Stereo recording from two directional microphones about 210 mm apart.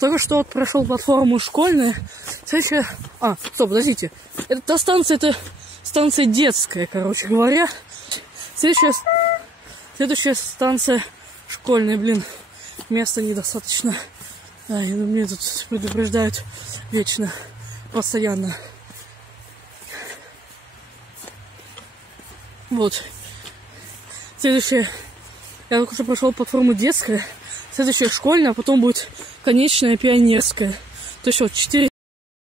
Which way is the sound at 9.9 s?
20° right (ahead or behind).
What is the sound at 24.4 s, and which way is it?
Speech, 20° right (ahead or behind).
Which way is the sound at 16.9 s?
15° right (ahead or behind).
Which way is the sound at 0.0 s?
15° right (ahead or behind).